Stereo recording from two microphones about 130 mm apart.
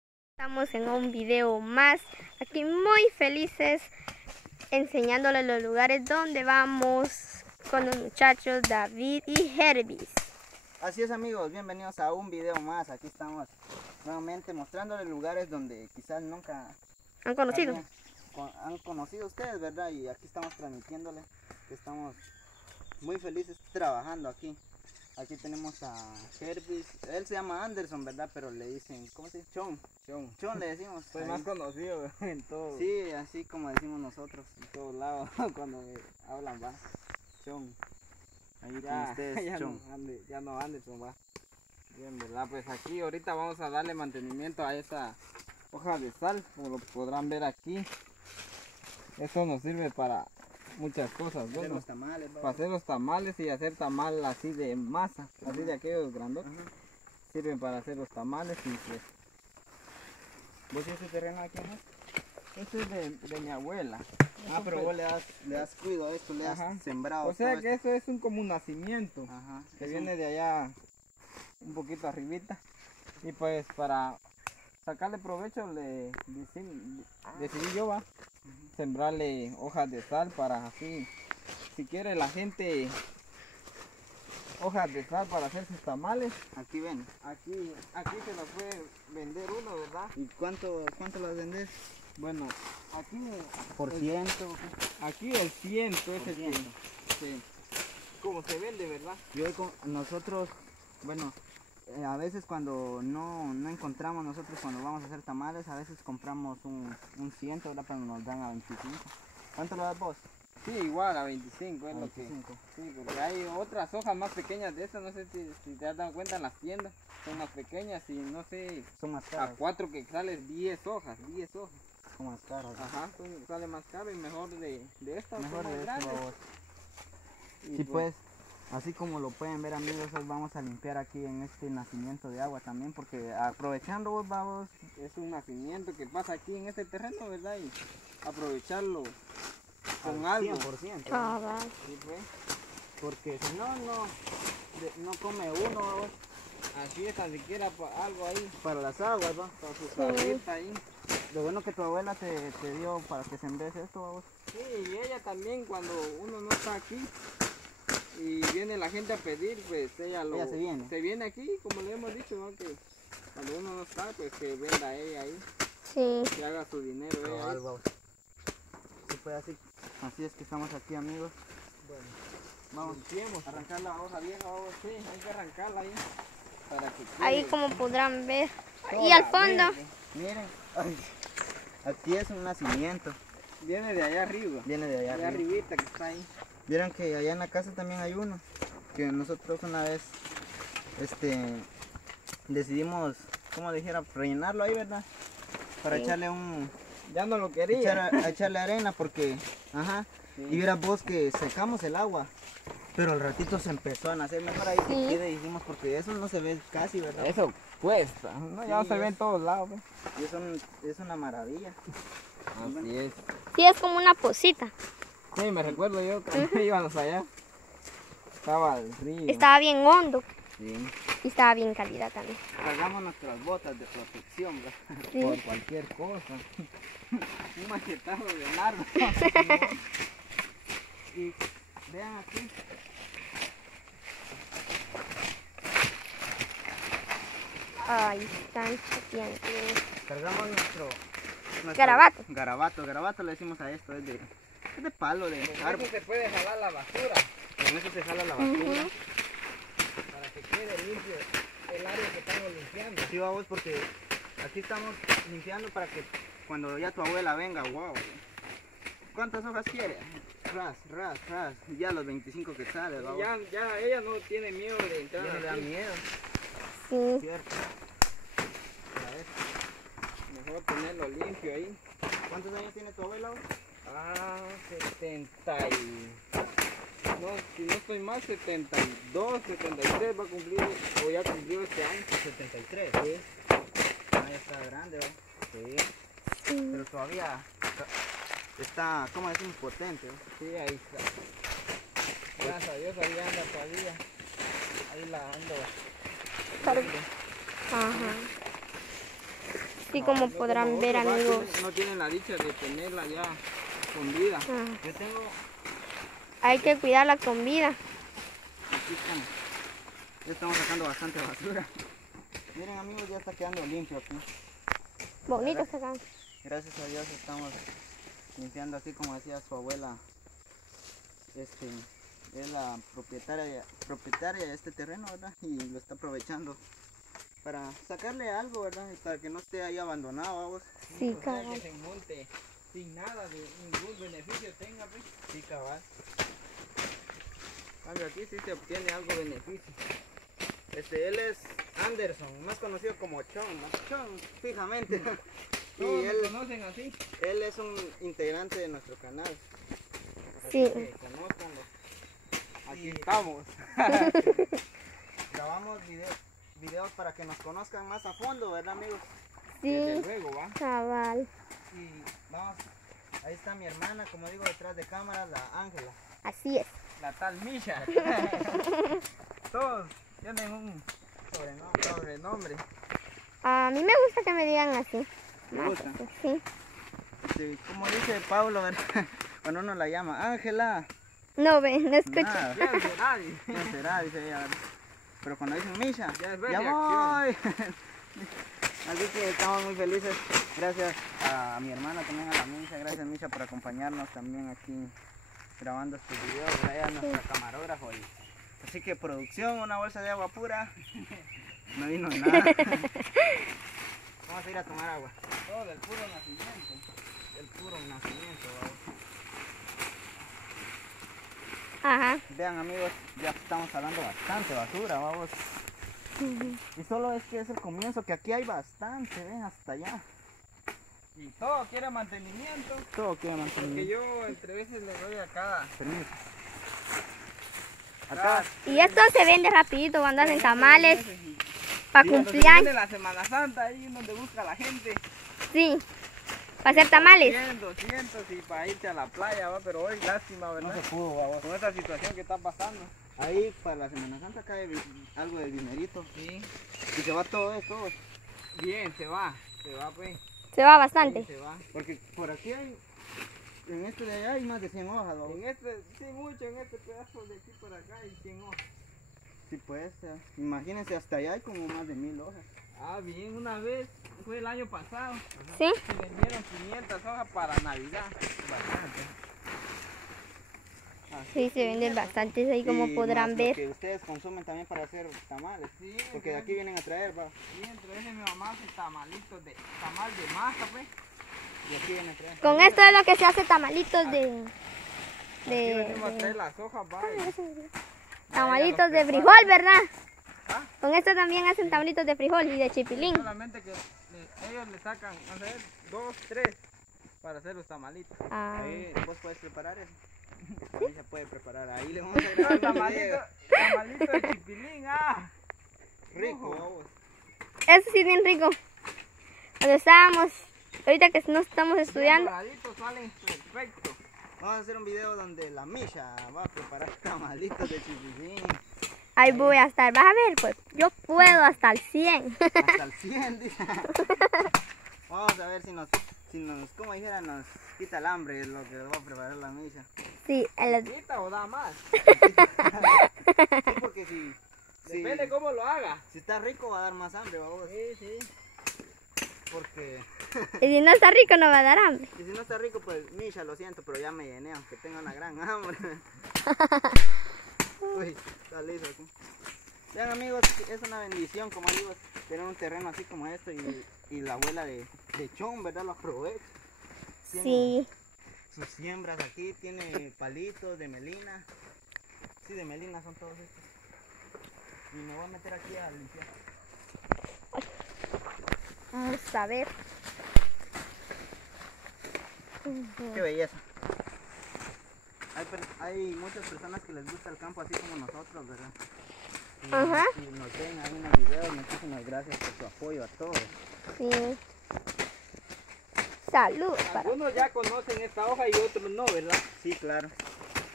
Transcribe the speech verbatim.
Estamos en un video más, aquí muy felices, enseñándoles los lugares donde vamos con los muchachos David y Hervis. Así es, amigos, bienvenidos a un video más. Aquí estamos nuevamente mostrándoles lugares donde quizás nunca han conocido. Habían, con, han conocido ustedes, ¿verdad? Y aquí estamos transmitiéndoles. Estamos muy felices trabajando aquí. Aquí tenemos a Hervis, él se llama Anderson, ¿verdad? Pero le dicen, ¿cómo se dice? Chon. Chon, Chon le decimos. Soy más conocido en todo. Sí, así como decimos nosotros, en todos lados, cuando hablan, va. Chon. Ahí ya, con ustedes, ya Chon. No ande, ya no Anderson, va. Bien, ¿verdad? Pues aquí ahorita vamos a darle mantenimiento a esa hoja de sal, como lo podrán ver aquí. Eso nos sirve para muchas cosas, hacer bueno, los tamales, para hacer los tamales y hacer tamal así de masa, uh-huh. así de aquellos grandotes, uh-huh. sirven para hacer los tamales. Y pues, ¿vos ese terreno aquí no? Este es de, de mi abuela. Ah, eso pero fue, vos le das, le das cuidado a esto, le has Ajá. sembrado. O sea que esto. Eso es un, como un nacimiento, Ajá. que es viene un... de allá un poquito arribita. Y pues para sacarle provecho le decidí, decidí yo va uh-huh. sembrarle hojas de sal para así, si quiere la gente hojas de sal para hacer sus tamales. Aquí ven, aquí aquí se las puede vender uno, ¿verdad? ¿Y cuánto cuánto las vendes? Bueno, aquí por el, ciento, aquí el ciento es el ciento. Sí. Como se vende, ¿verdad? Yo nosotros, bueno, eh, a veces cuando no, no encontramos nosotros cuando vamos a hacer tamales, a veces compramos un, un ciento, ¿verdad? Pero nos dan a veinticinco. ¿Cuánto lo das vos? Sí, igual a veinticinco es a lo veinticinco. Que... Sí, porque hay otras hojas más pequeñas de estas, no sé si, si te has dado cuenta en las tiendas, son más pequeñas y no sé, son más caras. A cuatro que salen diez hojas, diez hojas. Son más caras. Ajá, son, sale más caro y mejor de, de estas, mejor de grandes. Sí, pues, pues, así como lo pueden ver, amigos, hoy vamos a limpiar aquí en este nacimiento de agua también, porque aprovechando vos, vamos, es un nacimiento que pasa aquí en este terreno, ¿verdad? Y aprovecharlo con algo. cien por ciento. Ah, sí, pues, porque si no, no, de, no come uno, vamos. Así es, tan siquiera algo ahí. Para las aguas, ¿no? Para su cabeza ahí. Lo bueno que tu abuela te, te dio para que sembrés esto, vamos. Sí, y ella también cuando uno no está aquí y viene la gente a pedir, pues ella lo... Ella se viene. Se viene aquí, como le hemos dicho, ¿no? Que cuando uno no está, pues que venda ella ahí. Sí. Que haga su dinero ella ahí. Y pues así, así es que estamos aquí, amigos. Bueno, vamos a arrancar la hoja vieja, vamos, sí, hay que arrancarla ahí. Para que ahí como podrán ver. Y al fondo. Verde. Miren, ay, aquí es un nacimiento. Viene de allá arriba. Viene de allá, de arriba. Arribita que está ahí. Vieron que allá en la casa también hay uno. Que nosotros una vez este decidimos, como dijera, rellenarlo ahí, ¿verdad? Para sí. echarle un... Ya no lo quería. Echar, a echarle arena porque... Ajá. Sí. Y vieras vos que secamos el agua. Pero al ratito se empezó a nacer. Mejor ahí que quede, dijimos, porque eso no se ve casi, ¿verdad? Eso cuesta. No, ya sí, se ve en todos lados. ¿Ve? Y eso es una maravilla. Así es. Sí, es como una posita. Sí, me recuerdo yo cuando íbamos allá. Estaba el río. Estaba bien hondo. Sí. Y estaba bien calidad también. Cargamos nuestras botas de protección, ¿verdad? Sí. Por cualquier cosa. Un machetazo de largo. Y vean aquí. Ay, están chateando. Cargamos nuestro, nuestro garabato. Garabato, garabato le decimos a esto, es de, es de palo, de árbol. Con eso se puede jalar la basura. Con eso se jala la basura. Uh-huh. Para que quede limpio el área que estamos limpiando. Sí, vamos, porque aquí estamos limpiando para que cuando ya tu abuela venga, wow. ¿Cuántas hojas quiere? Ras, ras, ras. Ya los veinticinco que sale, vamos. Ya, ya ella no tiene miedo de entrar. Ya no le da miedo. Sí. Cierto. Mejor tenerlo limpio ahí. ¿Cuántos años tiene tu abuela? Ah, setenta y... No, si no estoy mal, setenta y dos, setenta y tres va a cumplir, o ya cumplió este año. setenta y tres, sí. Ah, ya está grande, ¿no? Sí. Sí. Pero todavía está, está, ¿cómo decimos? Potente, ¿no? Sí, ahí está. Gracias a Dios, ahí anda todavía. Ahí la ando. Ajá. Sí, no, como no, podrán como ver, amigos. No tienen la dicha de tenerla ya con vida. Ah. Yo tengo... Hay que cuidarla con vida. Aquí estamos. Ya estamos sacando bastante basura. Miren amigos, ya está quedando limpio aquí. Bonito este campo. Gracias a Dios estamos limpiando aquí, como decía su abuela. Este es la propietaria, propietaria de este terreno, ¿verdad? Y lo está aprovechando para sacarle algo, ¿verdad? Y para que no esté ahí abandonado, vamos. Sí, cabal. Que se monte sin nada de ningún beneficio tenga, pues. Sí, cabal. Cuando aquí sí se obtiene algo de beneficio. Este, él es Anderson, más conocido como Chon, ¿no? Chon, fijamente. Y él, ¿lo conocen así? Él es un integrante de nuestro canal. Sí. Conózcanlo. Aquí estamos. Grabamos video, videos para que nos conozcan más a fondo, ¿verdad, amigos? Sí. Desde luego, ¿va? Cabal. Y vamos, ahí está mi hermana, como digo, detrás de cámara, la Ángela. Así es. La tal Misha. Todos tienen un sobrenombre. sobrenombre. A mí me gusta que me digan así. ¿Me gusta? Sí. Sí. Como dice Pablo, ¿verdad? Cuando uno la llama, Ángela. No ve, no escucha. ¿Quién será? ¿Quién será? Dice ella. Pero cuando dicen Misha, ya, ya voy. Así que estamos muy felices. Gracias a mi hermana también, a la Misha. Gracias Misha por acompañarnos también aquí grabando estos videos. Ella es nuestra sí. camarógrafo. Y... así que producción, una bolsa de agua pura. No vino nada. Vamos a ir a tomar agua. Todo del puro nacimiento. Del puro nacimiento, vamos. Ajá. Vean amigos, ya estamos hablando bastante basura, vamos. Uh-huh. Y solo es que es el comienzo, que aquí hay bastante, ven, hasta allá. Y todo quiere mantenimiento. Todo quiere mantenimiento. Porque yo entre veces le doy a cada. Permiso. Acá. Y esto se vende rapidito, cuando hacen tamales. Para cumpleaños. En la Semana Santa, ahí donde busca la gente. Sí. Para hacer tamales. cien, doscientos y para irte a la playa, va, pero hoy lástima, ¿verdad? No se pudo, va, con esta situación que está pasando. Ahí para la Semana Santa cae algo de dinerito. Sí. Y se va todo esto. Bien, se va, se va pues. Se va bastante. Sí, se va. Porque por aquí hay, en este de allá hay más de cien hojas, ¿no? En este, sí mucho, en este pedazo de aquí por acá hay cien hojas. Sí pues, imagínense, hasta allá hay como más de mil hojas. Ah, bien, una vez, fue el año pasado. ¿Sí? Y vendieron quinientas hojas para Navidad. Bastante. Sí, se venden bastantes ahí, como y podrán ver. Que ustedes consumen también para hacer tamales. Sí, porque de aquí vienen a traer, va. Sí, entre veces mi mamá hace tamalitos de tamal de masa, pues. Y aquí vienen a traer. Con esto es lo que se hace tamalitos de... de... Aquí venimos a traer las hojas, va. Tamalitos de frijol, ¿verdad? ¿Ah? Con esto también hacen sí. tamalitos de frijol y de chipilín. Sí, solamente que le, ellos le sacan, no sé, dos, tres para hacer los tamalitos. Ah. Ahí vos puedes preparar eso. ¿Sí? Ahí se puede preparar, ahí le vamos a hacer el tamalito, tamalito de chipilín, ah. Rico, vamos. Eso sí, bien rico. Cuando estábamos, ahorita que no estamos estudiando. Los salen perfecto. Vamos a hacer un video donde la Misha va a preparar tamalitos de chipilín. Ahí voy a estar, vas a ver, pues yo puedo hasta el cien. Hasta el cien, dice. Vamos a ver si nos, si nos, como dijera, nos quita el hambre lo que va a preparar la Misha. Sí, el... ¿quita o da más? Sí, porque si... depende si, cómo lo haga. Si está rico va a dar más hambre, vamos. Sí, sí. Porque... y si no está rico no va a dar hambre. Y si no está rico, pues Misha, lo siento, pero ya me llené, aunque tenga una gran hambre. Uy, está liso aquí. Vean amigos, es una bendición, como digo, tener un terreno así como esto y, y la abuela de, de Chon, ¿verdad? Lo aprovecha. Tiene sí. sus siembras aquí, tiene palitos de melina. Sí, de melina son todos estos. Y me voy a meter aquí a limpiar. Vamos a ver. Qué belleza. Hay, hay muchas personas que les gusta el campo así como nosotros, ¿verdad? Y, Ajá. y nos ven ahí en el video. Muchísimas gracias por su apoyo a todos. Sí. Salud. Algunos para... ya conocen esta hoja y otros no, ¿verdad? Sí, claro.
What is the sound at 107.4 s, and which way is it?
Speech, 45° right (ahead or behind).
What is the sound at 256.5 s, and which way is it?
Speech, 5° left (ahead or behind).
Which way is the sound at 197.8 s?
10° left (ahead or behind).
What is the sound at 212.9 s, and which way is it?
Speech, 35° right (ahead or behind).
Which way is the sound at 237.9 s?
Centre (ahead or behind).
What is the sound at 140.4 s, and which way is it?
Speech, 25° right (ahead or behind).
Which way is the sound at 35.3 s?
25° left (ahead or behind).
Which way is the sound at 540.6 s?
50° right (ahead or behind).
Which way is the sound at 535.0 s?
35° right (ahead or behind).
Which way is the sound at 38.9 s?
20° left (ahead or behind).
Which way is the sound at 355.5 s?
45° left (ahead or behind).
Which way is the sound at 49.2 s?
80° left.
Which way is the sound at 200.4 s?
35° right (ahead or behind).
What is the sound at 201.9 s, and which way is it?
Speech, 65° left (ahead or behind).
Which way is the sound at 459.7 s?
80° left.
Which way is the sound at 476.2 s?
80° left.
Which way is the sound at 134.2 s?
10° right (ahead or behind).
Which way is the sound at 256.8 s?
20° left (ahead or behind).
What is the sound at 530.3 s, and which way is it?
Speech, 25° right (ahead or behind).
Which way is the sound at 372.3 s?
20° left (ahead or behind).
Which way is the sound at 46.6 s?
25° left (ahead or behind).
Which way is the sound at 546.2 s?
35° right (ahead or behind).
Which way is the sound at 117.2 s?
Centre (ahead or behind).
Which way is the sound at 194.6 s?
45° left (ahead or behind).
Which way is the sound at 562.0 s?
45° right (ahead or behind).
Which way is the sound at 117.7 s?
20° left (ahead or behind).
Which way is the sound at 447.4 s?
20° left (ahead or behind).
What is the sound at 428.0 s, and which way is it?
Speech, 25° right (ahead or behind).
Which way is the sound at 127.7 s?
40° right (ahead or behind).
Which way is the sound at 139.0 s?
10° right (ahead or behind).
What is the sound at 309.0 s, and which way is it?
Speech, 35° left (ahead or behind).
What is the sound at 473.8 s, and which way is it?
Speech, 65° left (ahead or behind).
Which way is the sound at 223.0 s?
40° left (ahead or behind).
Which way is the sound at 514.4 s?
85° left.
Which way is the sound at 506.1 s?
90° left.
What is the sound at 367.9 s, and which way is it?
Speech, 5° left (ahead or behind).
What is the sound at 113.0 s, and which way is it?
Speech, centre (ahead or behind).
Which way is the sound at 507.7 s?
20° right (ahead or behind).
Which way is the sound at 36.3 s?
10° left (ahead or behind).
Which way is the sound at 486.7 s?
15° right (ahead or behind).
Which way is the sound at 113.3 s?
15° right (ahead or behind).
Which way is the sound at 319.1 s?
30° left (ahead or behind).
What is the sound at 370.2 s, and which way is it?
Speech, 10° right (ahead or behind).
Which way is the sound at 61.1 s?
90° left.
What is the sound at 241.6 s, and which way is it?
Speech, 5° left (ahead or behind).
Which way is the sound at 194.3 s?
30° left (ahead or behind).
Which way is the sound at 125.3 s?
10° right (ahead or behind).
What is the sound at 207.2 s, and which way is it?
Speech, 55° right (ahead or behind).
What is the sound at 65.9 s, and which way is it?
Speech, 45° right (ahead or behind).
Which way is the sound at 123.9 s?
15° left (ahead or behind).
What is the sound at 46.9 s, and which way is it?
Speech, 45° left (ahead or behind).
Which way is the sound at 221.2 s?
25° left (ahead or behind).